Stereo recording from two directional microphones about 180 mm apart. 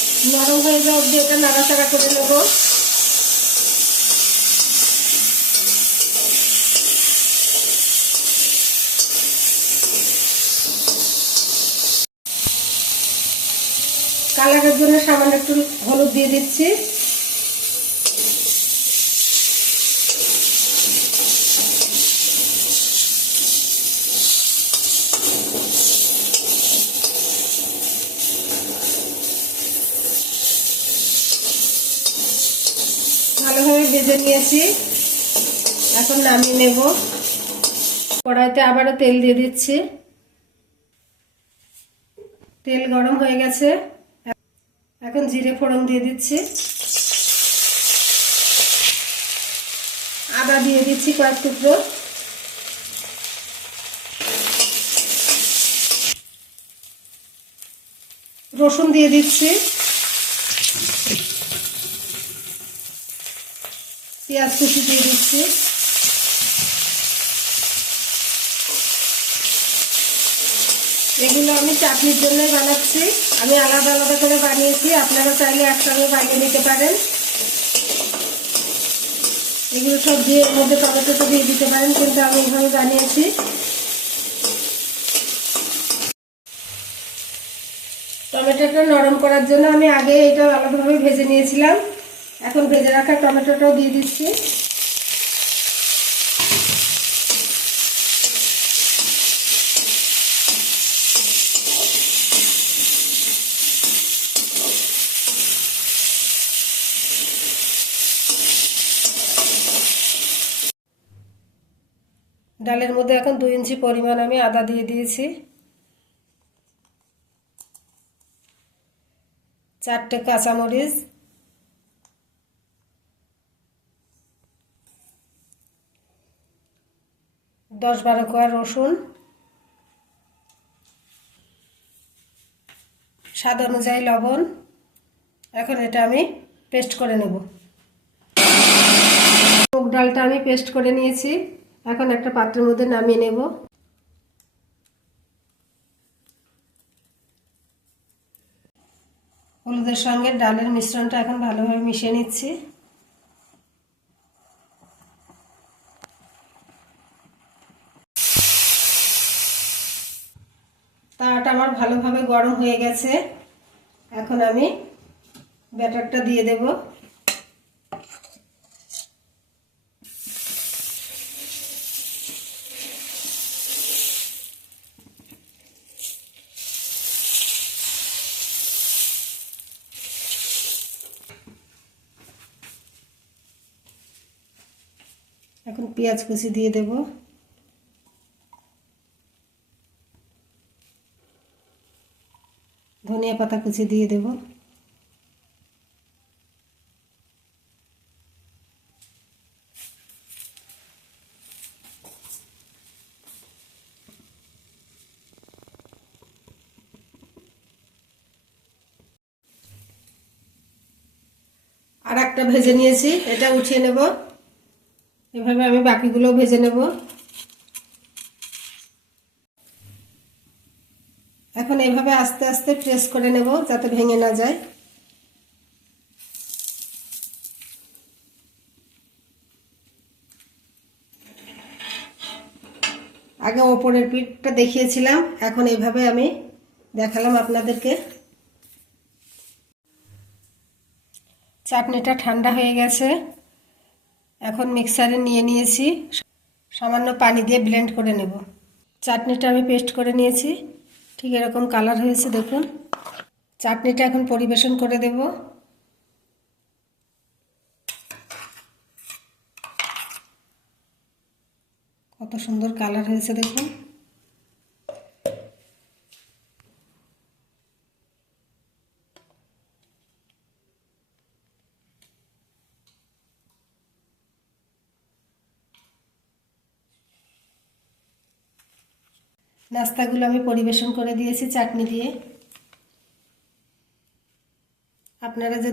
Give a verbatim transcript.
নরম হয়ে যাওয়া অবধি এটা নাড়াচাড়া করে নেব। কালারের জন্য সামান্য একটু হলুদ দিয়ে দিচ্ছি। ভালোভাবে ভেজে নিয়েছি, এখন নামিয়ে নেব। কড়াইতে আবারও তেল দিয়ে দিচ্ছি। তেল গরম হয়ে গেছে, এখন জিরে ফোড়ন দিয়ে দিচ্ছি। আদা দিয়ে দিচ্ছি কয়েক টুকরো। রসুন দিয়ে দিচ্ছি। পেঁয়াজ কুচি দিয়ে দিচ্ছি। এগুলো আমি চাটনির জন্যই বানাচ্ছি, আমি আলাদা আলাদা করে বানিয়েছি, আপনারা চাইলে একসঙ্গে বানিয়ে নিতে পারেন। এগুলো সব দিয়ে এর মধ্যে টমেটোটা দিয়ে দিতে পারেন, কিন্তু আমি এইভাবে বানিয়েছি। টমেটোটা নরম করার জন্য আমি আগে এটা আলাদাভাবে ভেজে নিয়েছিলাম, এখন ভেজে রাখা টমেটোটাও দিয়ে দিচ্ছি। ডালের মধ্যে এখন দুই ইঞ্চি পরিমাণ আমি আদা দিয়ে দিয়েছি। চারটে কাঁচামরিচ, দশ বারো কোয়া রসুন, স্বাদ অনুযায়ী লবণ। এখন এটা আমি পেস্ট করে নেব। মুগ ডালটা আমি পেস্ট করে নিয়েছি, এখন একটা পাত্রের মধ্যে নামিয়ে নেব। হলুদের সঙ্গে ডালের মিশ্রণটা এখন ভালোভাবে মিশিয়ে নিচ্ছি। তাওয়াটা আমার ভালোভাবে গরম হয়ে গেছে, এখন আমি ব্যাটারটা দিয়ে দেব। এখন পেঁয়াজ কুচি দিয়ে দেব। ধনিয়া পাতা কুচি দিয়ে দেব। আর একটা ভেজে নিয়েছি, এটা উঠিয়ে নেব। এভাবে আমি বাকিগুলো ভেজে নেব। এখন এভাবে আস্তে আস্তে প্রেস করে নেব যাতে ভেঙে না যায়। আগে ওপরের পিঠটা দেখিয়েছিলাম, এখন এইভাবে আমি দেখালাম আপনাদেরকে। চাটনিটা ঠান্ডা হয়ে গেছে, এখন মিক্সারে নিয়ে নিয়েছি, সামান্য পানি দিয়ে ব্লেন্ড করে নেব। চাটনিটা আমি পেস্ট করে নিয়েছি, ঠিক এরকম কালার হয়েছে দেখুন। চাটনিটা এখন পরিবেশন করে দেব। কত সুন্দর কালার হয়েছে দেখুন। নাস্তাগুলো আমি পরিবেশন করে দিয়েছি চাটনি দিয়ে। আপনারা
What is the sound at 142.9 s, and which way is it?
A woman's voice, 10° left (ahead or behind).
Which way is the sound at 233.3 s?
35° right (ahead or behind).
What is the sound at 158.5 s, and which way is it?
Steam, 20° left (ahead or behind).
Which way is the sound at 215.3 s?
35° right (ahead or behind).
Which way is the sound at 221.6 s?
35° right (ahead or behind).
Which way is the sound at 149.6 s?
50° left (ahead or behind).